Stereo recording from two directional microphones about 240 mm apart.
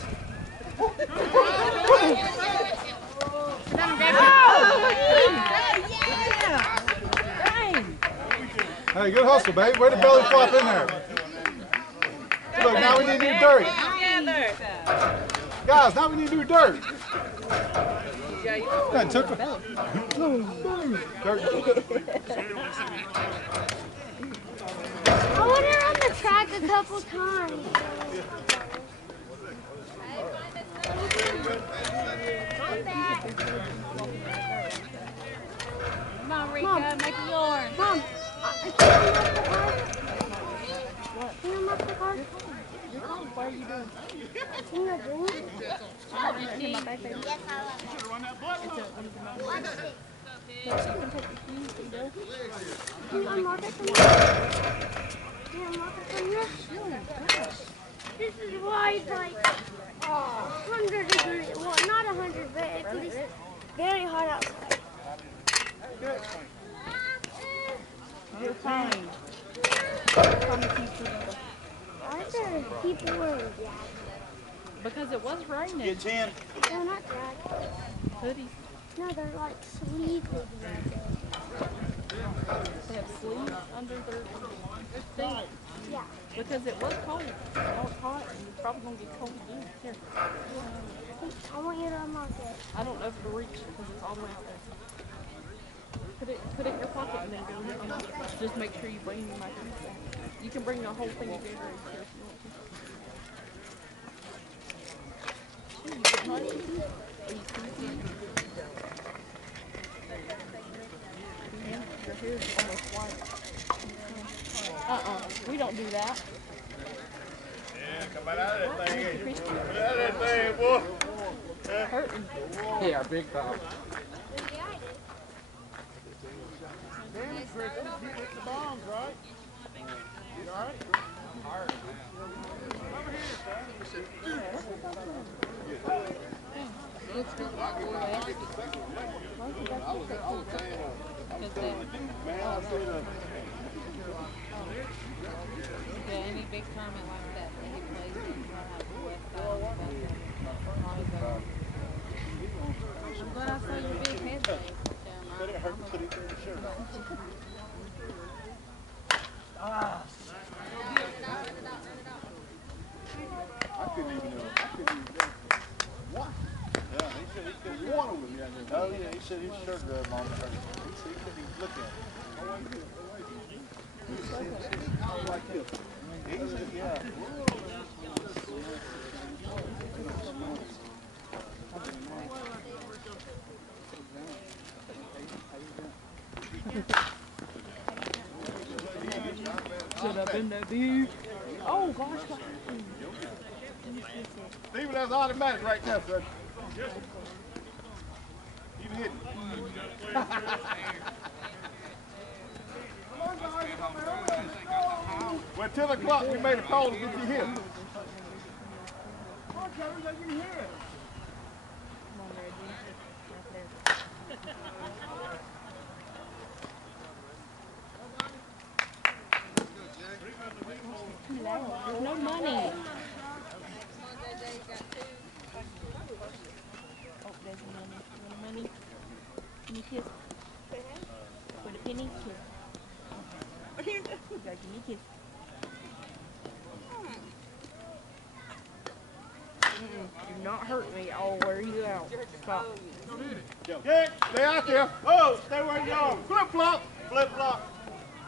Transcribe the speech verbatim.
Hey, good hustle, babe. Way to belly flop in there. Look, now we need new dirt. Guys, now we need new dirt. That took a... dirt. I went around the track a couple times. Come on, Rika, Mom. Make it yours. Mom, I can't unlock the car. What? Can you unlock the car? What are you doing? Can you drink? I have it in my backpack. Yes, I love it. Run that button. Watch it. Can you unlock it from here? Can you unlock it from here? This is why it's like oh, one hundred degrees. Well, not one hundred, but it's at least very hot outside. You're fine. Why is there people wearing jackets? Because it was raining. Get ten. No, not jackets. Hoodies. No, they're like sleeves. They have sleeves under their feet. Yeah. Because it was cold. It was hot and it's probably going to get cold again. Here. I want you to unlock it. I don't know if it'll reach because it's all the way out there. Put it, put it in your pocket and then go and unlock it. Just make sure you bring your microphone back. You can bring the whole thing of Gatorade here if you want to. Your hair is almost white. Uh-uh. We don't do that. Yeah, come out of that thing. Come out of that thing, boy. It's hurting. Yeah, big time. Damn, Chris, you hit the bombs, right? You all right? I'm hard, man. Over here, son. Let's go. I'll get my get the second one. I was, I was saying, uh, I was saying, man, I said, uh, yeah, any big tournament like that, that he plays in, he'll have the west side of the back. I'm glad I saw your big head thing. But it hurt to put it in the shirt on. Ah. I couldn't even know. I couldn't even know. What? Yeah, he said he couldn't water with me out there. Oh, yeah, he said his shirt rubbed on the shirt. He said he couldn't even look at it. He said, like this. He said, yeah. Sit up in that beef. Oh gosh, what happened? Steven, that's automatic right now, son. Even hit it. Well, ten o'clock we made a call to get you here. Come on, Kevin, let me hear it. Come on, Reggie. There's no money. Oh, there's money. You want money? Can you kiss? With a penny? Kiss. Okay, can you kiss? Mm-mm. Do not hurt me. I'll wear you out. Stop. Yeah, stay out there. Oh, stay where you are. Flip flop. Flip flop.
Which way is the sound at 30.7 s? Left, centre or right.
Centre.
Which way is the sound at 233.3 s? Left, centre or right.
Centre.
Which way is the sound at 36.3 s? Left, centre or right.
Centre.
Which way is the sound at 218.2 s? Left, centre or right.
Centre.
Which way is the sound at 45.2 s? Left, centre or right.
Centre.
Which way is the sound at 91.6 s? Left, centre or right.
Centre.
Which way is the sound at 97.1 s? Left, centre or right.
Centre.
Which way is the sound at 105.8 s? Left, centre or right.
Centre.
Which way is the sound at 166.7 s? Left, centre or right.
Centre.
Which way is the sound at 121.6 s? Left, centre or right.
Centre.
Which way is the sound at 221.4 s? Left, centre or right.
Centre.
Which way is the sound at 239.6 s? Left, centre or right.
Centre.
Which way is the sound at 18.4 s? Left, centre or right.
Centre.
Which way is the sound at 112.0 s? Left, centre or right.
Centre.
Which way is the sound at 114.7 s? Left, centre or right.
Centre.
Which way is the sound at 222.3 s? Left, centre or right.
Centre.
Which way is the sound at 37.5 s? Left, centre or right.
Centre.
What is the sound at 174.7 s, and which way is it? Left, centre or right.
Run, centre.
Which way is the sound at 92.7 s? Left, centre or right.
Centre.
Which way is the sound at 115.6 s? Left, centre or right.
Centre.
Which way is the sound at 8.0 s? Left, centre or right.
Centre.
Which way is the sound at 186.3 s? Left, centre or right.
Centre.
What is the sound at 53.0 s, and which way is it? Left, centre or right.
Speech, centre.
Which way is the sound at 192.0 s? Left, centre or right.
Centre.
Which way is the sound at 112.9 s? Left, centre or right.
Centre.